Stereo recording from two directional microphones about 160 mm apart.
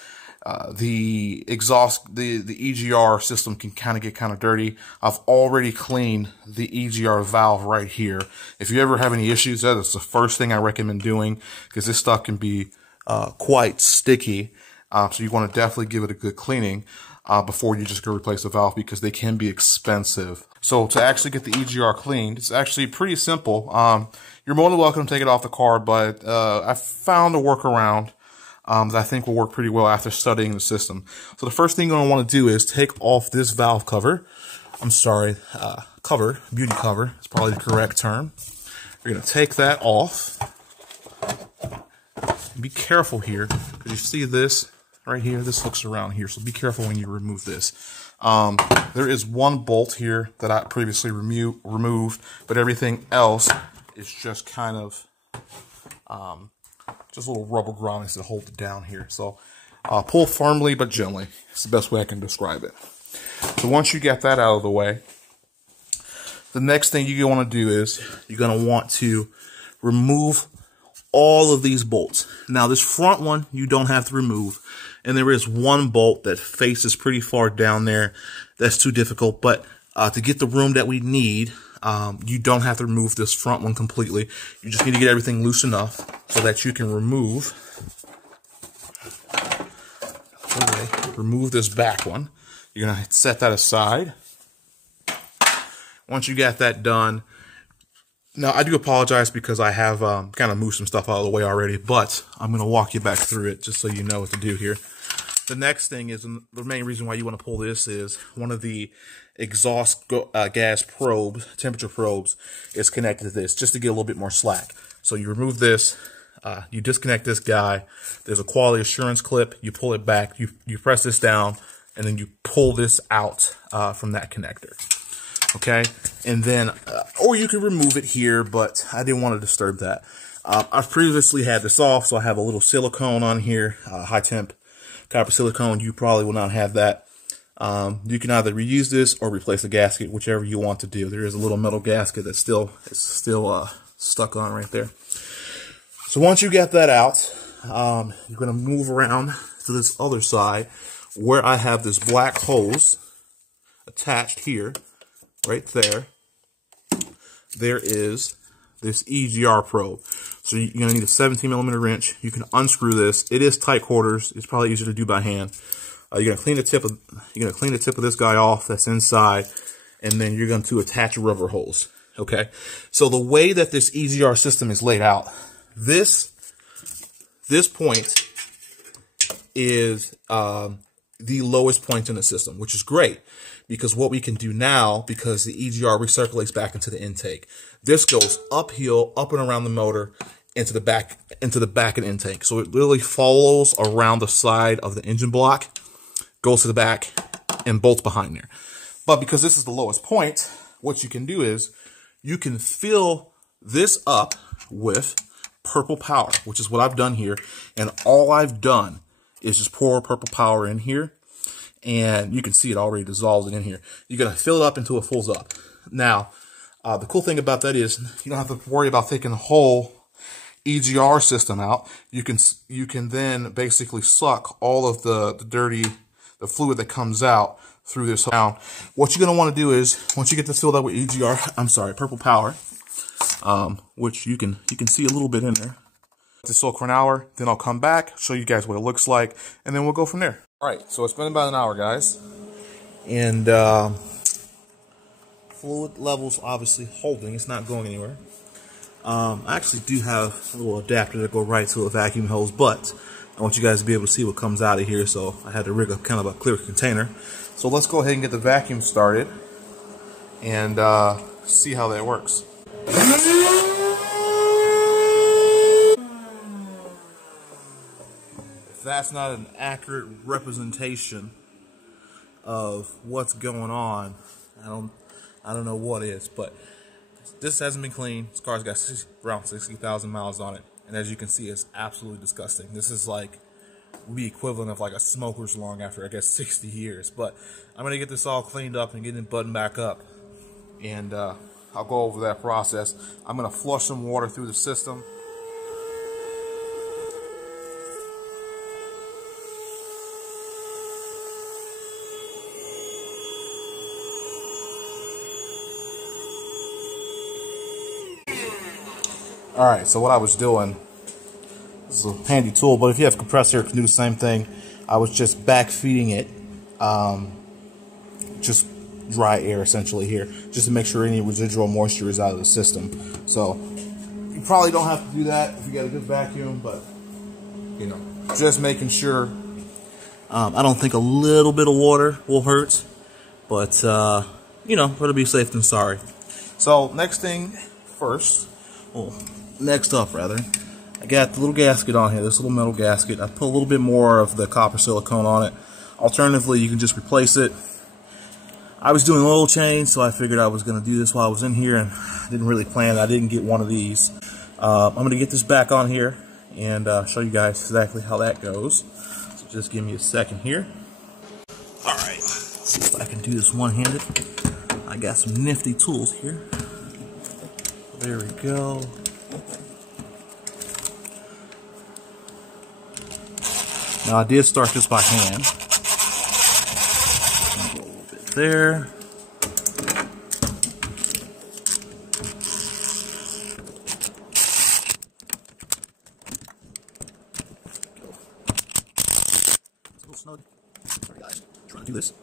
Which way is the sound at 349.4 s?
15° right (ahead or behind).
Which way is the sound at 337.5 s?
10° left (ahead or behind).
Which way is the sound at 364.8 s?
15° left (ahead or behind).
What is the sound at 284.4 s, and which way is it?
A man's voice, 5° right (ahead or behind).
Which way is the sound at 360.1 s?
Centre (ahead or behind).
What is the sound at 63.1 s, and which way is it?
Speech, 5° left (ahead or behind).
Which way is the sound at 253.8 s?
5° left (ahead or behind).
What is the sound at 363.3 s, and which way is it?
Speech, 10° left (ahead or behind).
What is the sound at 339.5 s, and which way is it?
A man's voice, 10° left (ahead or behind).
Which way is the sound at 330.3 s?
Centre (ahead or behind).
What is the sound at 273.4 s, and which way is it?
Speech, 10° right (ahead or behind).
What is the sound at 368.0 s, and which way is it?
Speech, centre (ahead or behind).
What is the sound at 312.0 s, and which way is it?
A man's voice, 10° left (ahead or behind).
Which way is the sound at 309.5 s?
15° left (ahead or behind).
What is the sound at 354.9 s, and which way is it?
Speech, 25° right (ahead or behind).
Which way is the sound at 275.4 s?
10° right (ahead or behind).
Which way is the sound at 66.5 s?
Centre (ahead or behind).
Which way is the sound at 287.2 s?
5° right (ahead or behind).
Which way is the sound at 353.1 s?
40° right (ahead or behind).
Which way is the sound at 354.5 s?
15° right (ahead or behind).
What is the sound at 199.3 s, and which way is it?
Speech, 10° left (ahead or behind).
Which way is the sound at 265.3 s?
50° left (ahead or behind).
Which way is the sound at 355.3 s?
15° right (ahead or behind).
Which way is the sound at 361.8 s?
5° left (ahead or behind).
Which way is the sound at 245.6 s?
Centre (ahead or behind).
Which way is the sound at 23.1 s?
5° left (ahead or behind).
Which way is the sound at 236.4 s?
5° left (ahead or behind).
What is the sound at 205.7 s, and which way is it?
Speech, 5° left (ahead or behind).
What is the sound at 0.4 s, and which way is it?
Speech, 10° left (ahead or behind).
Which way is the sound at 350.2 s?
40° right (ahead or behind).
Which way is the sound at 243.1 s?
Centre (ahead or behind).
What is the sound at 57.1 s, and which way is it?
Speech, 15° left (ahead or behind).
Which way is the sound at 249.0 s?
10° left (ahead or behind).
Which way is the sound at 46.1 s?
10° left (ahead or behind).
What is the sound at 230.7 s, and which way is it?
Speech, 5° left (ahead or behind).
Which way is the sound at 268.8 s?
5° right (ahead or behind).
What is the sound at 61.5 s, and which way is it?
Speech, 20° left (ahead or behind).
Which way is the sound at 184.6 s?
10° left (ahead or behind).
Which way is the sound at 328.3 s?
15° left (ahead or behind).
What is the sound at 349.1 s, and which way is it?
Speech, 40° right (ahead or behind).